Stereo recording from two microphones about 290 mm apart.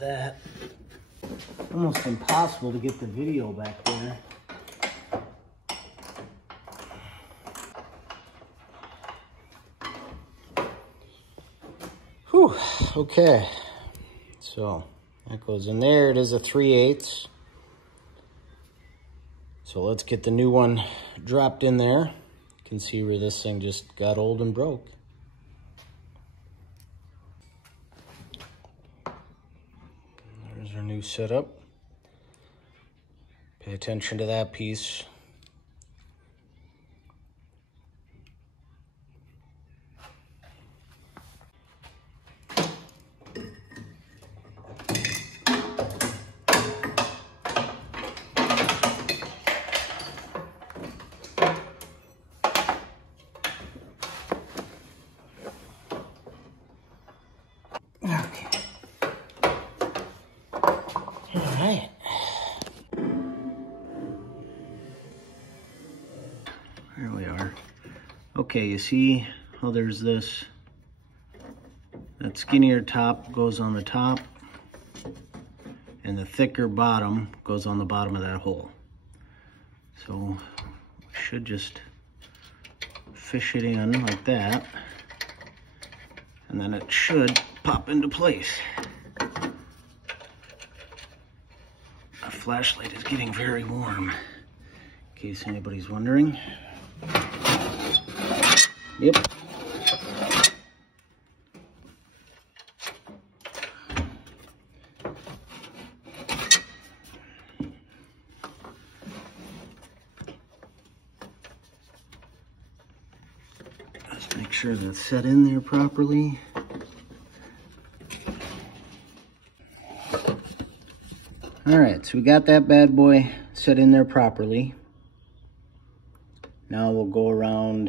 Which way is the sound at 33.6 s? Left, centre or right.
Centre.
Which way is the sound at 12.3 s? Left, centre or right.
Centre.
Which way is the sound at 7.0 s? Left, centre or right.
Centre.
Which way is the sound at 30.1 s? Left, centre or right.
Centre.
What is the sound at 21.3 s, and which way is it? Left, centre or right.
Speech, centre.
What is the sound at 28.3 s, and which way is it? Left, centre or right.
Biting, centre.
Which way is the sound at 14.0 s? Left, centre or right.
Centre.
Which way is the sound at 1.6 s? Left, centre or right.
Centre.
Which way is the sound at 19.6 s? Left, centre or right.
Right.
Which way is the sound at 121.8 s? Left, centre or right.
Right.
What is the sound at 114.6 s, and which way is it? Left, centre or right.
Speech, right.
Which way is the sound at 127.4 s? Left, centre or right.
Right.